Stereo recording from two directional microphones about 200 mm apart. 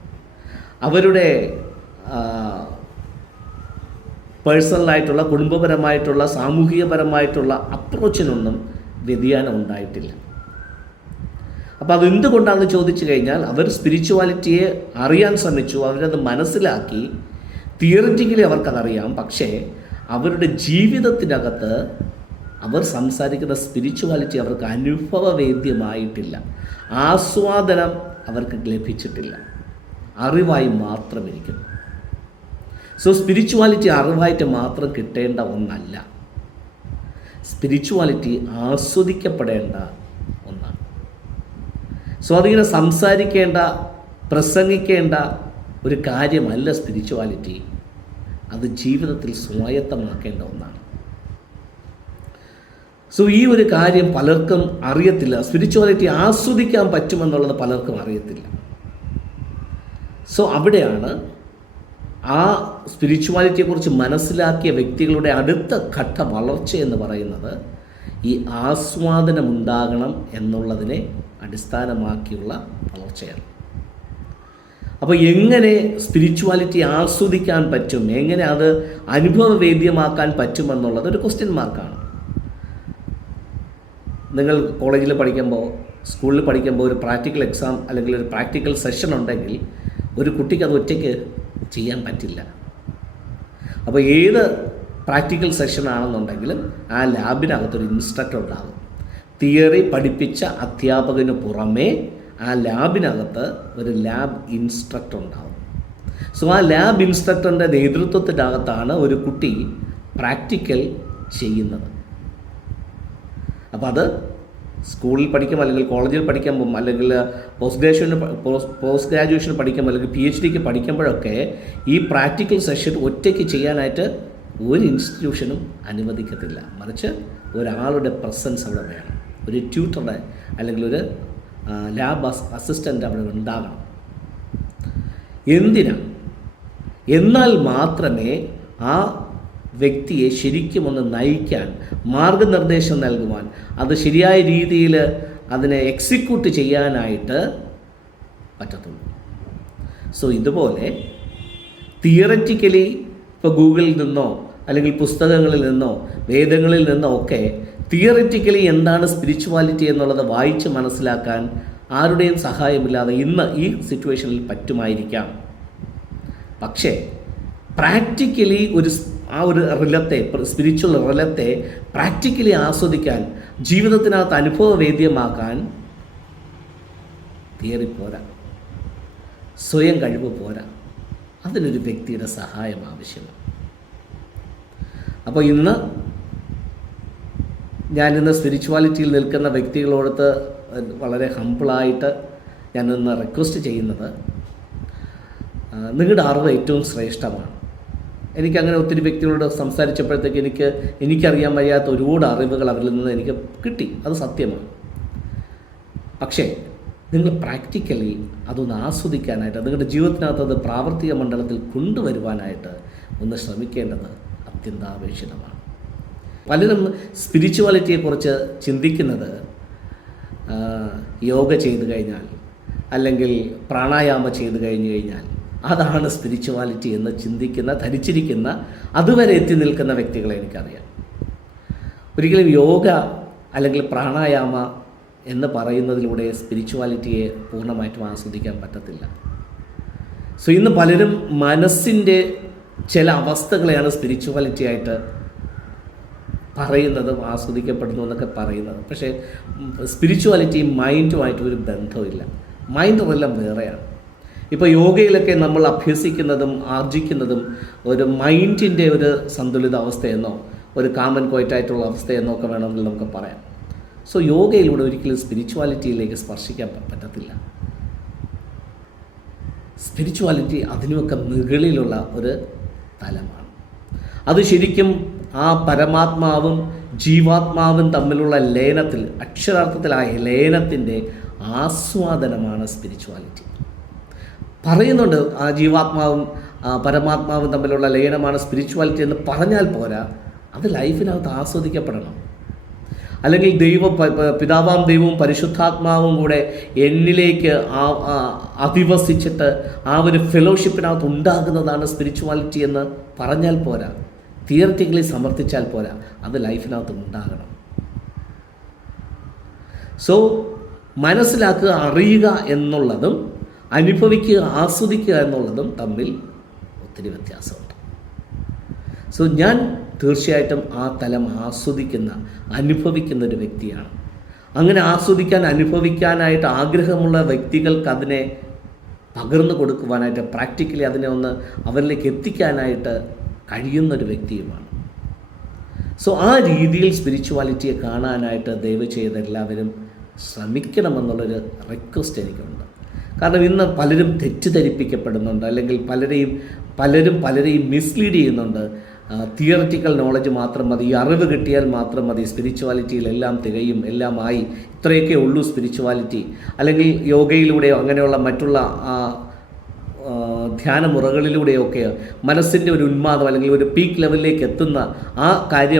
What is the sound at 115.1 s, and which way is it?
Speech, 5° right (ahead or behind).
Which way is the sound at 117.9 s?
5° right (ahead or behind).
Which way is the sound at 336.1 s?
5° right (ahead or behind).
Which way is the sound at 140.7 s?
5° right (ahead or behind).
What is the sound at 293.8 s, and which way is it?
A man's voice, 5° right (ahead or behind).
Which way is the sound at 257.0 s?
55° right (ahead or behind).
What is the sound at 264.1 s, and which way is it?
Speech, 10° right (ahead or behind).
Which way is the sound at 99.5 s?
5° right (ahead or behind).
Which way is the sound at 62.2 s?
5° right (ahead or behind).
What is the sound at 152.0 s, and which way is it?
Speech, 5° right (ahead or behind).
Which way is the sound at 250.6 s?
10° right (ahead or behind).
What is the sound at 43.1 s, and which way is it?
Speech, 50° right (ahead or behind).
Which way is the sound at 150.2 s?
5° right (ahead or behind).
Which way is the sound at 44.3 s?
5° right (ahead or behind).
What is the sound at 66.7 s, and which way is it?
Speech, 55° right (ahead or behind).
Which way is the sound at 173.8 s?
5° right (ahead or behind).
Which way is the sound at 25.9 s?
55° right (ahead or behind).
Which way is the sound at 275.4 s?
5° right (ahead or behind).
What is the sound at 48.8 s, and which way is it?
Speech, 55° right (ahead or behind).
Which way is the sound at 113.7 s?
5° right (ahead or behind).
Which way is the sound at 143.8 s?
55° right (ahead or behind).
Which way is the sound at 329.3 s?
10° right (ahead or behind).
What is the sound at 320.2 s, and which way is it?
A man's voice, 5° right (ahead or behind).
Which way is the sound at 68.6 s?
5° right (ahead or behind).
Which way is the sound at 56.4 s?
50° right (ahead or behind).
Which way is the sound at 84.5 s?
10° right (ahead or behind).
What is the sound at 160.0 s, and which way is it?
A man's voice, 5° right (ahead or behind).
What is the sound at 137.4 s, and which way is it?
Speech, 5° right (ahead or behind).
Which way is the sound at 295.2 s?
5° right (ahead or behind).